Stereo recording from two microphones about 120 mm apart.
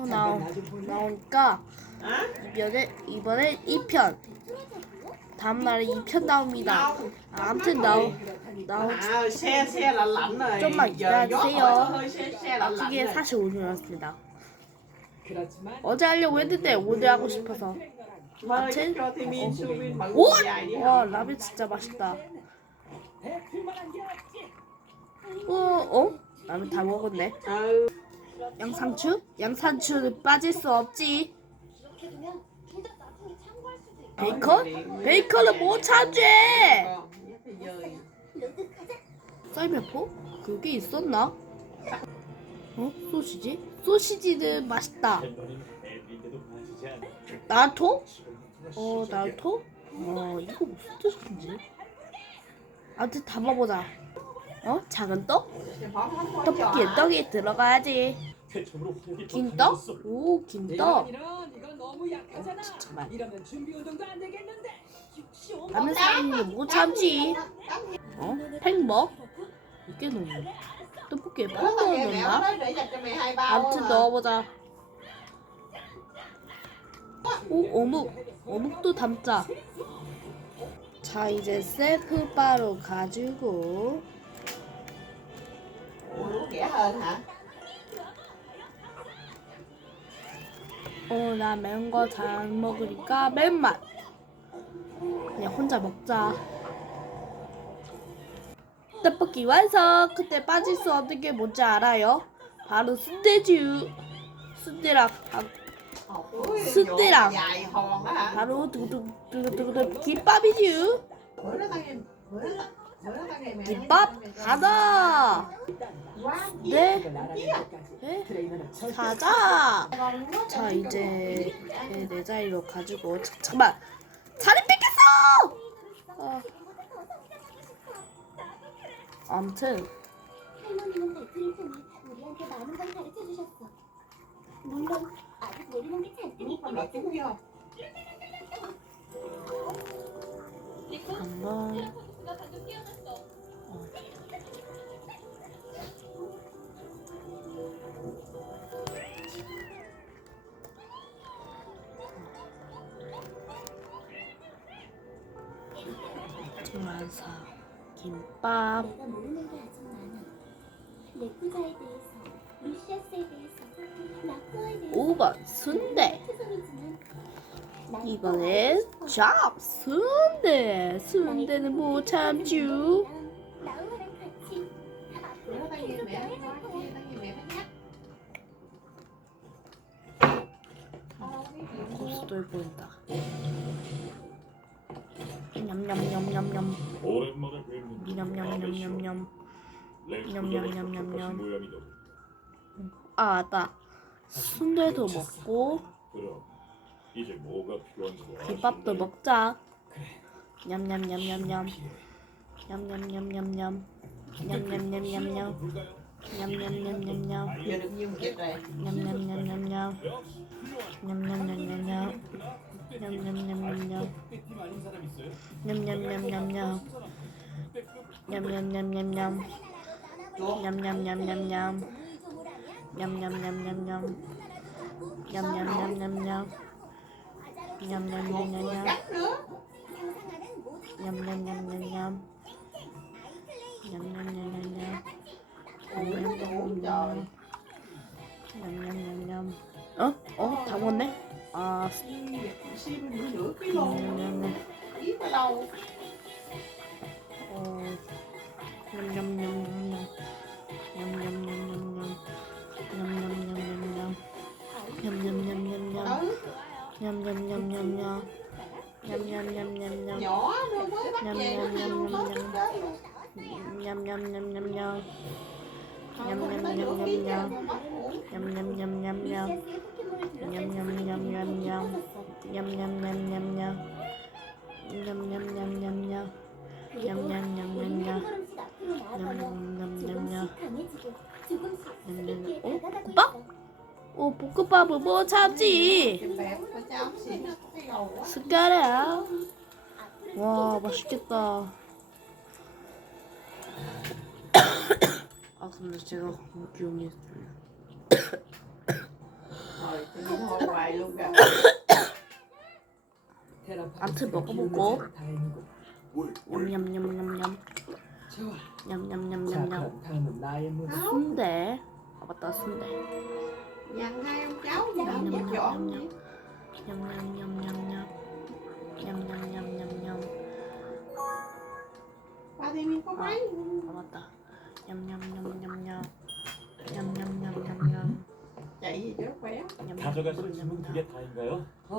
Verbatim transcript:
나오, 나오니까 이번에 이번에 이 편 다음날에 이 편 나옵니다. 아무튼 나오 나오 좀만 기다려주세요. 그게 사실 오늘이었습니다. 어제 하려고 했는데 오늘 하고 싶어서. 아무튼 오! 와 라면 진짜 맛있다. 어? 어? 라면 다 먹었네. 양상추? 양상추는 빠질 수 없지. 베이컨? 베이컨은 못 참지. 쌀면포? 그게 있었나? 어? 소시지? 소시지는 맛있다. 나토? 어 나토? 어 이거 무슨 뜻인지? 아무튼 다 먹어보자. 어? 작은 떡? 떡볶이에 떡이 들어가야지. 긴 떡? 오, 긴 떡. 어, 진짜 라면 사람이 못 참지. 어? 팽먹? 이게 너무 떡볶이에 팽 넣어줬나? 아무튼 넣어보자. 오, 어묵. 어묵도 담자. 자, 이제 셀프바로 가지고 어, 나 매운 거 잘 먹으니까 매운맛. 그냥 혼자 먹자. 떡볶이 완성! 그때 빠질 수 없는 게 뭔지 알아요? 바로 순대주. 순대랑 순대랑 바로 두두두두두 김밥이지. 김밥 하나. 네. 네. 사자. 자 이제 내, 내 자리로 가지고 잠깐만 자리 뺏겼어. 어. 아무튼 물론 아직 모르는 게 잔뜩 한번 어. 만사 김밥. 내가 모르는 게 아직 많아. 레쿠자에 대해서, 루시아스에 대해서, 나코에 대해서. 오 번 순대. 이번엔 잡 순대. 순대는 못 참죠. 나우랑 같이 앞으로 계속 여행할 거야. 고수돌 보인다. 냠냠냠냠냠. 오랜만에 뵙는 냠냠냠냠냠. 냠냠냠냠냠. 아 맞다. 순대도 먹고 이제 뭐가 필요한지 김밥도 먹자. 냠냠냠냠냠. 냠냠냠냠냠. 냠냠냠냠냠. 냠냠냠냠냠. 냠냠냠냠냠. 냠냠냠냠냠. 냠냠냠냠냠. 냠냠냠냠냠. 냠냠냠냠냠. 냠냠냠냠냠. 냠냠냠냠냠. 냠냠냠냠냠. 냠냠냠냠냠. 냠냠냠냠냠. 냠냠냠냠냠. 냠냠냠냠. 어? 어? 다 먹었네? 아. 냠냠냠냠. 냠냠냠냠냠. 냠냠냠냠냠. 냠냠냠냠냠. 냠냠냠냠냠. 냠냠냠냠냠. 냠냠냠냠냠. 냠냠냠냠냠. 냠냠냠냠냠. 냠냠냠냠냠. 냠냠냠냠냠. 냠냠냠냠냠. 냠냠냠냠냠. 냠냠냠냠냠. 어? 볶음밥? 어, 볶음밥은 뭐 참지? 숟가락. 와, 맛있겠다. 아, 근데 제가 너무 기운이 있어요. 아무튼 먹어보고. 냠냠냠냠냠. 냠냠냠냠냠. 순대. 아 맞다 순대. 냠냠냠냠냠. 냠냠냠냠냠. 냠냠냠냠냠. 아, 아 맞다. 냠냠냠냠냠. 냠냠냠냠냠. 냠냠냠냠냠. 가져가실 짐은 그게 다인가요?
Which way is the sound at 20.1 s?
20° right (ahead or behind).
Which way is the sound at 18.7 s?
20° right (ahead or behind).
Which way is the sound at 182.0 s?
15° right (ahead or behind).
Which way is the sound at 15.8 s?
20° right (ahead or behind).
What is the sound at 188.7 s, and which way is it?
Speech, 15° right (ahead or behind).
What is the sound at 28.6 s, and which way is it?
A woman's voice, 15° right (ahead or behind).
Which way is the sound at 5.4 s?
30° right (ahead or behind).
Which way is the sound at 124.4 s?
25° right (ahead or behind).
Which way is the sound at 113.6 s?
25° right (ahead or behind).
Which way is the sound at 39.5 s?
25° right (ahead or behind).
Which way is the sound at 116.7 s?
20° right (ahead or behind).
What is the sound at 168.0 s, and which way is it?
A woman's voice, 15° right (ahead or behind).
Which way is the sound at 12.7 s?
15° right (ahead or behind).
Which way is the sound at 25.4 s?
25° right (ahead or behind).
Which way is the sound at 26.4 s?
25° right (ahead or behind).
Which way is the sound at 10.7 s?
20° right (ahead or behind).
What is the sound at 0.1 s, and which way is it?
Speech, 35° right (ahead or behind).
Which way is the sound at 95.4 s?
20° right (ahead or behind).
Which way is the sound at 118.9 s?
20° right (ahead or behind).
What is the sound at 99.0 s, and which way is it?
A woman's voice, 15° right (ahead or behind).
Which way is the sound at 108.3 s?
20° right (ahead or behind).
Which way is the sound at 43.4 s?
25° right (ahead or behind).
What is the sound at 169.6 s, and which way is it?
Speech, 15° right (ahead or behind).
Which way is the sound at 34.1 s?
25° right (ahead or behind).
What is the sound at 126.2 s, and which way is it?
Speech, 20° right (ahead or behind).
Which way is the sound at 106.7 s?
20° right (ahead or behind).